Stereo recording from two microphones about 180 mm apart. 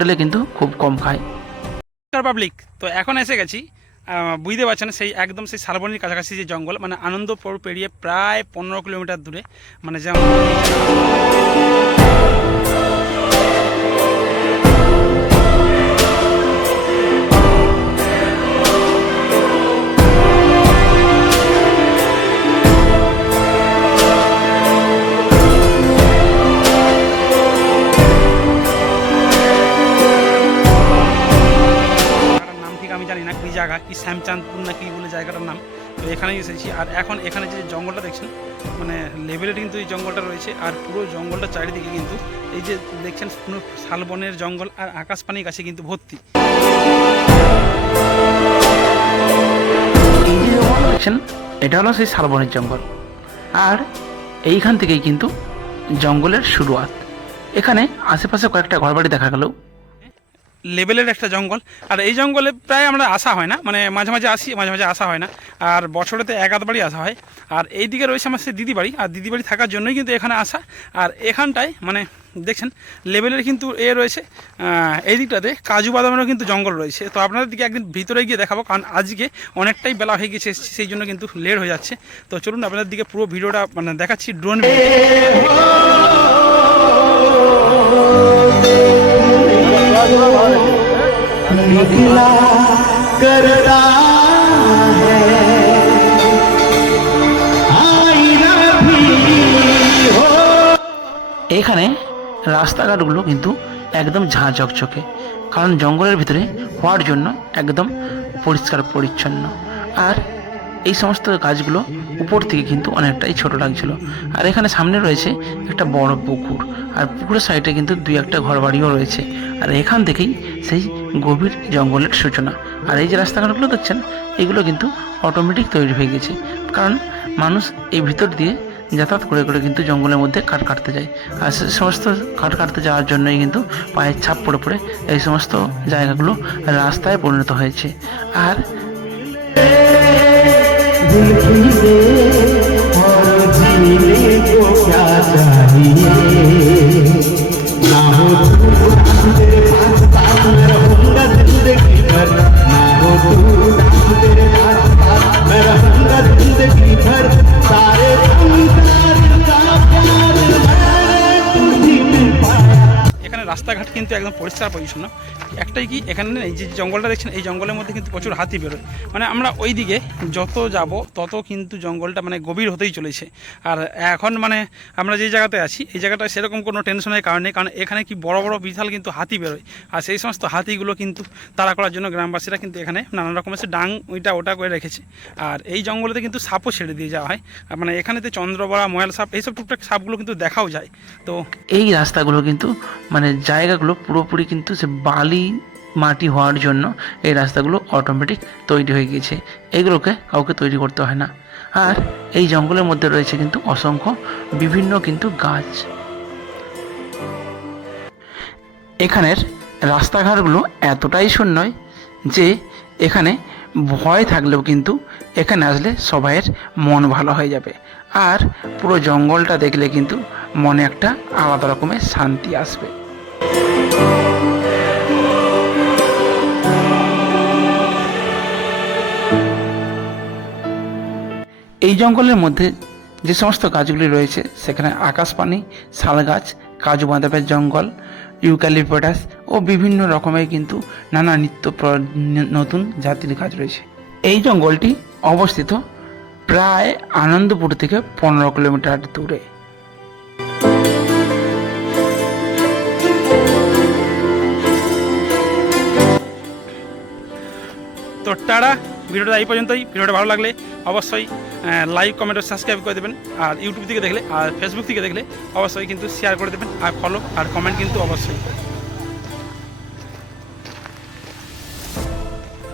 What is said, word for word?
দিলে কিন্তু খুব কম খায়। পাবলিক তো এখন এসে গেছি, বুঝতে পারছেন সেই একদম সেই শালবনির কাছাকাছি যে জঙ্গল, মানে আনন্দপুর পেরিয়ে প্রায় পনেরো কিলোমিটার দূরে, মানে যেমন জায়গা কি শ্যামচাঁদপুর না কি বলে জায়গাটার নাম, তো এখানেই এসেছি। আর এখন এখানে যে জঙ্গলটা দেখছেন মানে লেভেলে কিন্তু এই জঙ্গলটা রয়েছে, আর পুরো জঙ্গলটা চারিদিকে কিন্তু এই যে দেখছেন পুরো শালবনের জঙ্গল আর আকাশপানির কাছে কিন্তু ভর্তি। এই যে জঙ্গল দেখছেন এটা হলো সেই শালবনের জঙ্গল, আর এইখান থেকেই কিন্তু জঙ্গলের শুরুয়াত। এখানে আশেপাশে কয়েকটা ঘরবাড়ি দেখা গেল। লেভেলের একটা জঙ্গল, আর এই জঙ্গলে প্রায় আমরা আসা হয় না, মানে মাঝে মাঝে আসি মাঝে মাঝে আসা হয় না, আর বছরেতে এক আধ বাড়ি আসা হয়। আর এই দিকে রয়েছে আমার সে দিদি বাড়ি, আর দিদি বাড়ি থাকার জন্যই কিন্তু এখানে আসা। আর এখানটায় মানে দেখছেন লেভেলের কিন্তু এ রয়েছে, এই দিকটাতে কাজু বাদামেরও কিন্তু জঙ্গল রয়েছে। তো আপনাদের দিকে একদিন ভিতরে গিয়ে দেখাবো, কারণ আজকে অনেকটাই বেলা হয়ে গেছে, সেই জন্য কিন্তু লেট হয়ে যাচ্ছে। তো চলুন আপনাদের দিকে পুরো ভিডিওটা মানে দেখাচ্ছি ড্রোন। निकला करता है आईना भी हो। এখানে রাস্তাঘাটগুলো কিন্তু একদম ঝাঁ চকচকে, কারণ জঙ্গলের ভিতরে হওয়ার জন্য একদম পরিষ্কার পরিচ্ছন্ন। আর এই সমস্ত গাছগুলো উপর থেকে কিন্তু অনেকটাই ছোট লাগছিল। আর এখানে সামনে রয়েছে একটা বড় পুকুর, আর পুকুরের সাইডে কিন্তু দুই একটা ঘরবাড়িও রয়েছে। আর এখান থেকেই সেই গভীর জঙ্গলের সূচনা। আর এই যে রাস্তাঘাটগুলো দেখছেন এগুলো কিন্তু অটোমেটিক তৈরি হয়ে গেছে, কারণ মানুষ এই ভিতর দিয়ে যাতায়াত করে করে কিন্তু জঙ্গলের মধ্যে কাঠ কাটতে যায়। আর সে সমস্ত কাঠ কাটতে যাওয়ার জন্যই কিন্তু পায়ের ছাপ পড়ে পড়ে এই সমস্ত জায়গাগুলো রাস্তায় পরিণত হয়েছে। আর রাস্তাঘাট কিন্তু একদম পরিষ্কার পরিচ্ছন্ন। একটাই কি এখানে এই যে জঙ্গলটা দেখছেন এই জঙ্গলের মধ্যে কিন্তু প্রচুর হাতি বেরোয়, মানে আমরা ওই দিকে যত যাব তত কিন্তু জঙ্গলটা মানে গভীর হতেই চলেছে। আর এখন মানে আমরা যে জায়গাতে আছি এই জায়গাটা সেরকম কোনো টেনশনের কারণ নেই, কারণ এখানে কি বড় বড় বিশাল কিন্তু হাতি বেরোয়। আর সেই সমস্ত হাতিগুলো কিন্তু তাড়া করার জন্য গ্রামবাসীরা কিন্তু এখানে নানান রকমের ডাং ওইটা ওটা করে রেখেছে। আর এই জঙ্গলেতে কিন্তু সাপও ছেড়ে দিয়ে যাওয়া হয়, মানে এখানেতে চন্দ্রবড়া ময়াল সাপ এইসব টুকটাক সাপগুলো কিন্তু দেখাও যায়। তো এই রাস্তাগুলো কিন্তু মানে জায়গাগুলো পুরোপুরি কিন্তু সে বালি মাটি হওয়ার জন্য এই রাস্তাগুলো অটোমেটিক তৈরি হয়ে গিয়েছে, এগুলোকে কাউকে তৈরি করতে হয় না। আর এই জঙ্গলের মধ্যে রয়েছে কিন্তু অসংখ্য বিভিন্ন কিন্তু গাছ। এখানের রাস্তাঘাটগুলো এতটাই সুন্দর যে এখানে ভয় থাকলেও কিন্তু এখানে আসলে সবাইয়ের মন ভালো হয়ে যাবে। আর পুরো জঙ্গলটা দেখলে কিন্তু মনে একটা আলাদা রকমের শান্তি আসবে। এই জঙ্গলের মধ্যে যে সমস্ত গাছগুলি রয়েছে সেখানে আকাশপানি, শাল গাছ, কাজু বাদামের জঙ্গল, ইউক্যালিপটাস ও বিভিন্ন রকমের কিন্তু নানা নিত্য নতুন জাতির গাছ রয়েছে। এই জঙ্গলটি অবস্থিত প্রায় আনন্দপুর থেকে পনেরো কিলোমিটার দূরে। তো টাটা, ভিডিওটা এই পর্যন্তই। ভিডিওটা ভালো লাগলে অবশ্যই লাইক, কমেন্ট ও সাবস্ক্রাইব করে দেবেন। আর ইউটিউব থেকে দেখলে আর ফেসবুক থেকে দেখলে অবশ্যই কিন্তু শেয়ার করে দেবেন, আর ফলো আর কমেন্ট কিন্তু অবশ্যই।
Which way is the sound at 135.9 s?
30° right (ahead or behind).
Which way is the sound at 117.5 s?
20° right (ahead or behind).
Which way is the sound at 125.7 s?
15° right (ahead or behind).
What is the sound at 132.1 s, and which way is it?
A woman's voice, 30° right (ahead or behind).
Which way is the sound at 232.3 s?
20° right (ahead or behind).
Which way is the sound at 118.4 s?
30° right (ahead or behind).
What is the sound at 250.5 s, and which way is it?
Music, centre (ahead or behind).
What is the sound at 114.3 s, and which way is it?
Speech, 30° right (ahead or behind).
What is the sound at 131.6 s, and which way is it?
Speech, 20° right (ahead or behind).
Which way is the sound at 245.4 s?
15° right (ahead or behind).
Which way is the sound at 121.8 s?
25° right (ahead or behind).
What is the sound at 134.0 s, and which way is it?
Speech, 20° right (ahead or behind).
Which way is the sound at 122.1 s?
15° right (ahead or behind).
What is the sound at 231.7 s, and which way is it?
A man's voice, 30° right (ahead or behind).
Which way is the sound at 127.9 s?
15° right (ahead or behind).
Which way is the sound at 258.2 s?
5° left (ahead or behind).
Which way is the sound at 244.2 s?
35° right (ahead or behind).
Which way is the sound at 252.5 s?
Centre (ahead or behind).